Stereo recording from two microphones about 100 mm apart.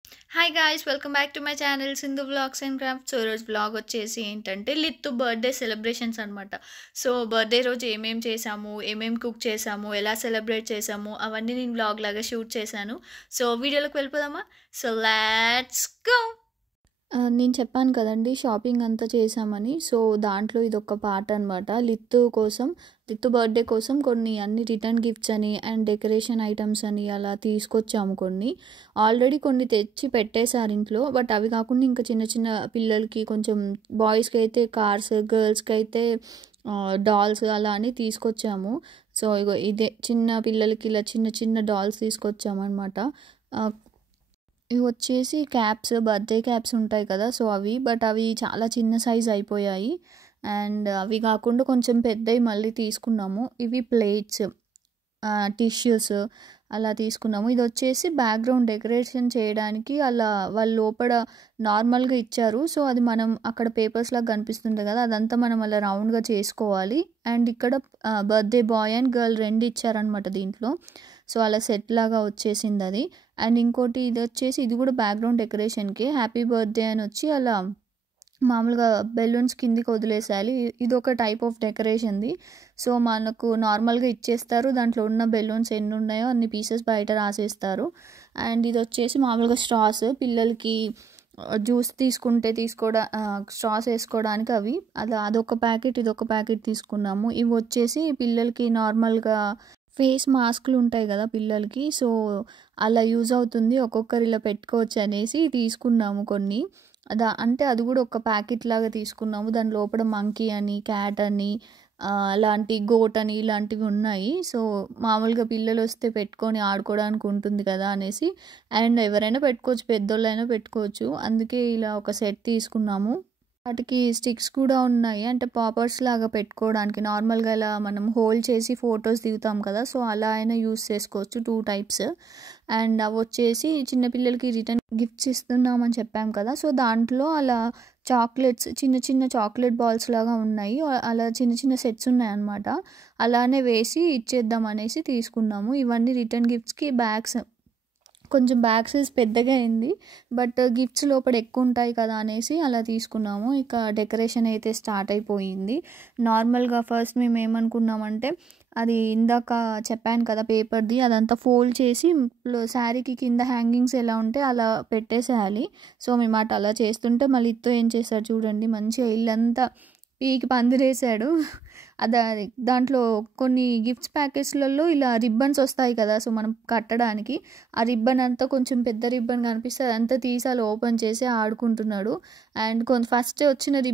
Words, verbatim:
Hi guys, welcome back to my channel Sindhu vlogs and crafts. ఈ రోజు vlog వచ్చేసి ఏంటంటే లిత్తు బర్త్డే సెలబ్రేషన్స్ అనమాట. సో బర్త్డే రోజు ఏమేం చేసాము, ఏమేం కుక్ చేసాము, ఎలా సెలబ్రేట్ చేసాము అవన్నీ నేను వ్లాగ్ లాగా షూట్ చేశాను. సో వీడియోలోకి వెళ్ళిపోదామా? So let's go. నేను చెప్పాను కదండి షాపింగ్ అంతా చేసామని. సో దాంట్లో ఇది ఒక పార్ట్ అనమాట. లిత్తు కోసం, లిత్తు బర్త్డే కోసం కొన్ని అన్ని రిటర్న్ గిఫ్ట్స్ అని అండ్ డెకరేషన్ ఐటమ్స్ అని అలా తీసుకొచ్చాము. కొన్ని ఆల్రెడీ కొన్ని తెచ్చి పెట్టేశారు ఇంట్లో, బట్ అవి కాకుండా ఇంకా చిన్న చిన్న పిల్లలకి, కొంచెం బాయ్స్కి అయితే కార్స్, గర్ల్స్కి అయితే డాల్స్ అలా అని తీసుకొచ్చాము. సో ఇగో ఇదే చిన్న పిల్లలకి ఇలా చిన్న చిన్న డాల్స్ తీసుకొచ్చాము అనమాట. ఇవి వచ్చేసి క్యాప్స్, బర్త్డే క్యాప్స్ ఉంటాయి కదా, సో అవి, బట్ అవి చాలా చిన్న సైజ్ అయిపోయాయి. అండ్ అవి కాకుండా కొంచెం పెద్దవి మళ్ళీ తీసుకున్నాము. ఇవి ప్లేట్స్, టిష్యూస్ అలా తీసుకున్నాము. ఇది వచ్చేసి బ్యాక్గ్రౌండ్ డెకరేషన్ చేయడానికి అలా వాళ్ళు లోపల నార్మల్గా ఇచ్చారు. సో అది మనం అక్కడ పేపర్స్ లాగా కనిపిస్తుంది కదా, అదంతా మనం అలా రౌండ్గా చేసుకోవాలి. అండ్ ఇక్కడ బర్త్డే బాయ్ అండ్ గర్ల్ రెండు ఇచ్చారనమాట దీంట్లో. సో అలా సెట్ లాగా వచ్చేసింది అది. అండ్ ఇంకోటి ఇది వచ్చేసి ఇది కూడా బ్యాక్గ్రౌండ్ డెకరేషన్కి హ్యాపీ బర్త్డే అని వచ్చి అలా మామూలుగా బెలూన్స్ కిందికి వదిలేసేయాలి. ఇది ఒక టైప్ ఆఫ్ డెకరేషన్ది. సో మనకు నార్మల్గా ఇచ్చేస్తారు, దాంట్లో ఉన్న బెలూన్స్ ఎన్ని ఉన్నాయో అన్ని పీసెస్ బయట రాసేస్తారు. అండ్ ఇది వచ్చేసి మామూలుగా స్ట్రాస్, పిల్లలకి జ్యూస్ తీసుకుంటే తీసుకోవడా స్ట్రాస్ వేసుకోవడానికి అవి, అలా అదొక ప్యాకెట్, ఇదొక ప్యాకెట్ తీసుకున్నాము. ఇవి వచ్చేసి పిల్లలకి నార్మల్గా ఫేస్ మాస్క్లు ఉంటాయి కదా పిల్లలకి, సో అలా యూజ్ అవుతుంది, ఒక్కొక్కరు ఇలా పెట్టుకోవచ్చు అనేసి తీసుకున్నాము కొన్ని. అదా అంటే అది కూడా ఒక ప్యాకెట్ లాగా తీసుకున్నాము. దాని లోపల మంకీ అని, క్యాట్ అని, అలాంటి గోట్ అని ఇలాంటివి ఉన్నాయి. సో మామూలుగా పిల్లలు వస్తే పెట్టుకొని ఆడుకోవడానికి ఉంటుంది కదా అనేసి, అండ్ ఎవరైనా పెట్టుకోవచ్చు, పెద్దోళ్ళైనా పెట్టుకోవచ్చు, అందుకే ఇలా ఒక సెట్ తీసుకున్నాము. వాటికి స్టిక్స్ కూడా ఉన్నాయి, అంటే పాపర్స్ లాగా పెట్టుకోవడానికి. నార్మల్గా ఇలా మనం హోల్డ్ చేసి ఫొటోస్ దిగుతాం కదా, సో అలా అయినా యూస్ చేసుకోవచ్చు, టూ టైప్స్. అండ్ అవి వచ్చేసి చిన్నపిల్లలకి రిటర్న్ గిఫ్ట్స్ ఇస్తున్నామని చెప్పాం కదా, సో దాంట్లో అలా చాక్లెట్స్, చిన్న చిన్న చాక్లెట్ బాల్స్ లాగా ఉన్నాయి, అలా చిన్న చిన్న సెట్స్ ఉన్నాయి అన్నమాట. అలానే వేసి ఇచ్చేద్దాం అనేసి తీసుకున్నాము. ఇవన్నీ రిటర్న్ గిఫ్ట్స్కి బ్యాగ్స్, కొంచెం బ్యాగ్ సైజ్ పెద్దగా అయింది, బట్ గిఫ్ట్స్ లోపల ఎక్కువ ఉంటాయి కదా అనేసి అలా తీసుకున్నాము. ఇక డెకరేషన్ అయితే స్టార్ట్ అయిపోయింది. నార్మల్గా ఫస్ట్ మేము ఏమనుకున్నామంటే, అది ఇందాక చెప్పాను కదా పేపర్ది, అదంతా ఫోల్డ్ చేసి శారీకి కింద హ్యాంగింగ్స్ ఎలా ఉంటే అలా పెట్టేసేయాలి. సో మేము అటు అలా చేస్తుంటే మళ్ళీ ఇత్తో ఏం చేశాడు చూడండి, మంచిగా ఇల్లంతా పీకి పందిరేసాడు. అదే దాంట్లో కొన్ని గిఫ్ట్స్ ప్యాకెట్స్లలో ఇలా రిబ్బన్స్ వస్తాయి కదా, సో మనం కట్టడానికి ఆ రిబ్బన్ అంతా కొంచెం పెద్ద రిబ్బన్ కనిపిస్తే అదంతా తీసి అలా ఓపెన్ చేసి ఆడుకుంటున్నాడు. అండ్ కొంచెం ఫస్ట్ వచ్చిన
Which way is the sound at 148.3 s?
65° right (ahead or behind).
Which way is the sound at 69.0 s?
40° right (ahead or behind).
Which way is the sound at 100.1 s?
55° right (ahead or behind).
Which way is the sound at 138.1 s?
30° right (ahead or behind).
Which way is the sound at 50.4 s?
35° right (ahead or behind).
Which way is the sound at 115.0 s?
35° right (ahead or behind).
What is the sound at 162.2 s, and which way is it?
A woman's voice, 40° right (ahead or behind).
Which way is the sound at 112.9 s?
45° right (ahead or behind).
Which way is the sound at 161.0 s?
60° right (ahead or behind).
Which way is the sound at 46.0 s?
50° right (ahead or behind).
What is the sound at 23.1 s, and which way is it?
Speech, 55° right (ahead or behind).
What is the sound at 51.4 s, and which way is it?
Speech, 45° right (ahead or behind).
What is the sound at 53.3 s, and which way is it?
Speech, 30° right (ahead or behind).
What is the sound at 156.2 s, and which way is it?
A woman's voice, 15° right (ahead or behind).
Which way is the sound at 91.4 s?
40° right (ahead or behind).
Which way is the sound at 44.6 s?
40° right (ahead or behind).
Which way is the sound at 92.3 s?
35° right (ahead or behind).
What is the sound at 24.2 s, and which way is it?
Speech, 60° right (ahead or behind).